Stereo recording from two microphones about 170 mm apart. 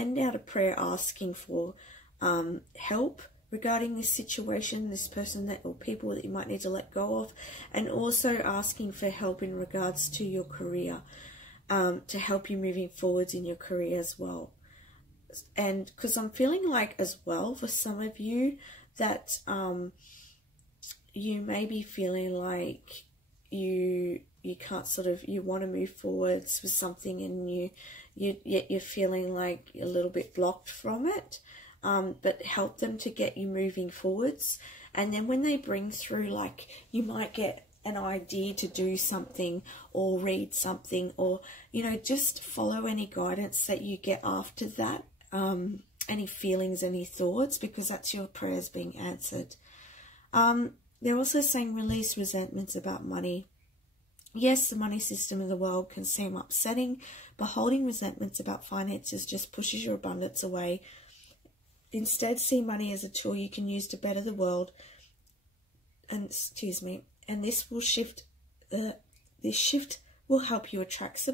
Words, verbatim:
send out a prayer asking for um, help regarding this situation, this person that or people that you might need to let go of, and also asking for help in regards to your career, um, to help you moving forwards in your career as well. And because I'm feeling like as well for some of you that um, you may be feeling like you you can't sort of, you want to move forwards with something and you, you yet you're feeling like you're a little bit blocked from it. Um, but help them to get you moving forwards. And then when they bring through, like, you might get an idea to do something or read something, or, you know, just follow any guidance that you get after that, um, any feelings, any thoughts, because that's your prayers being answered. Um, they're also saying release resentments about money. Yes, the money system of the world can seem upsetting, but holding resentments about finances just pushes your abundance away. Instead, see money as a tool you can use to better the world, and excuse me, and this will shift. Uh, this shift will help you attract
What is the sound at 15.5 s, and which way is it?
Speech, 50° left (ahead or behind).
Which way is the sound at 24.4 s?
50° left (ahead or behind).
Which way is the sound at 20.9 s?
50° left (ahead or behind).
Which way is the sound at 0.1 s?
45° left (ahead or behind).